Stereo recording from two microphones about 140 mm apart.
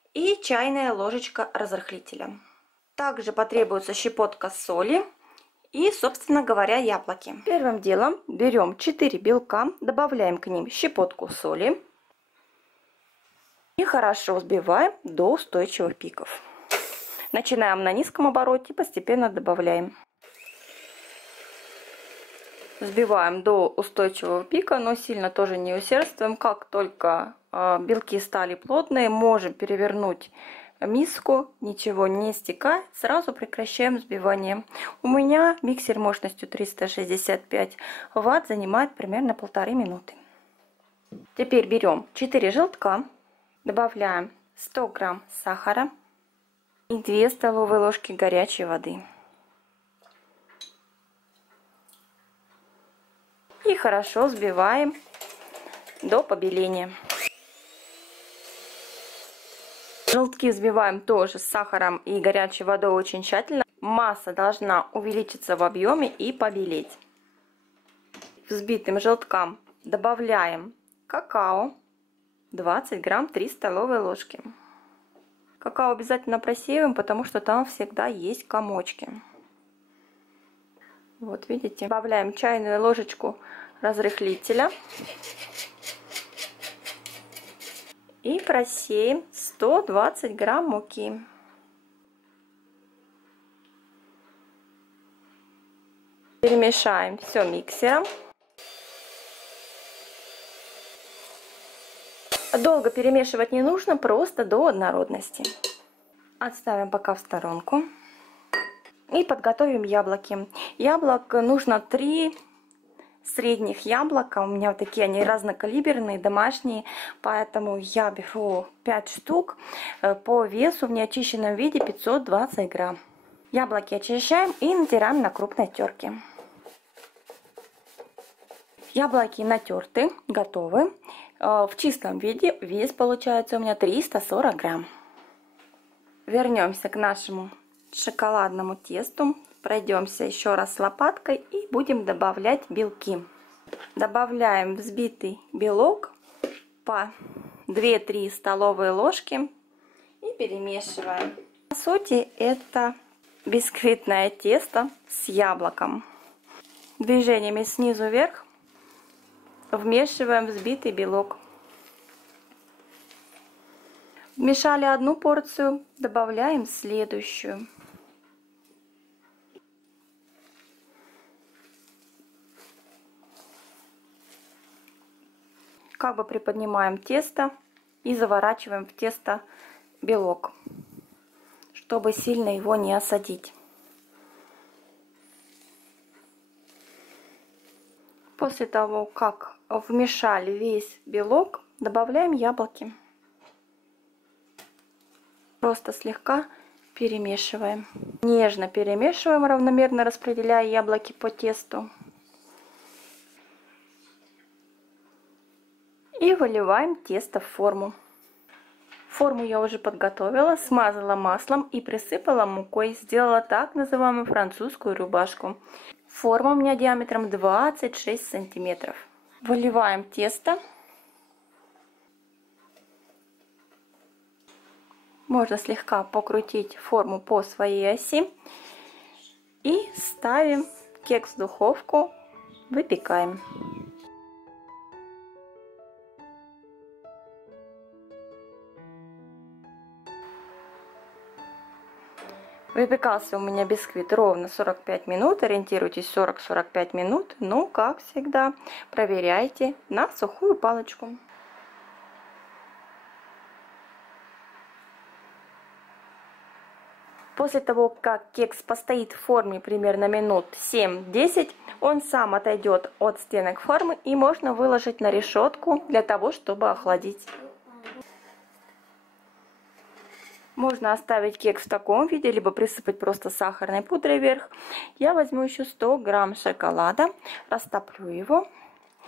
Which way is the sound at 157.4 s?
15° left (ahead or behind).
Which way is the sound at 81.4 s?
15° left (ahead or behind).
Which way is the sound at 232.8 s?
15° left (ahead or behind).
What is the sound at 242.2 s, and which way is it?
Speech, 10° left (ahead or behind).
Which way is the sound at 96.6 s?
15° left (ahead or behind).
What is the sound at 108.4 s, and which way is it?
A woman's voice, centre (ahead or behind).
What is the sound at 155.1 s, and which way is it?
Speech, 15° left (ahead or behind).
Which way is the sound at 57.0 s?
Centre (ahead or behind).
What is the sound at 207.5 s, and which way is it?
Speech, 15° right (ahead or behind).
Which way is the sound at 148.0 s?
15° left (ahead or behind).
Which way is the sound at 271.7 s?
25° right (ahead or behind).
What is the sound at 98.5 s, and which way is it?
Wood, centre (ahead or behind).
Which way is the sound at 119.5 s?
10° left (ahead or behind).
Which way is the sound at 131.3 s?
10° left (ahead or behind).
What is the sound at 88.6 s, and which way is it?
Speech, 15° left (ahead or behind).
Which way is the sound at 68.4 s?
10° left (ahead or behind).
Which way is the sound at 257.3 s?
15° right (ahead or behind).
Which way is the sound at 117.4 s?
20° right (ahead or behind).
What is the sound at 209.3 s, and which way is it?
Speech, 5° left (ahead or behind).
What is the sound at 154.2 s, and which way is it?
Speech, 15° left (ahead or behind).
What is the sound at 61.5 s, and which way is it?
A woman's voice, 15° right (ahead or behind).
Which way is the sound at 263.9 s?
10° left (ahead or behind).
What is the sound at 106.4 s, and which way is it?
Speech, 10° left (ahead or behind).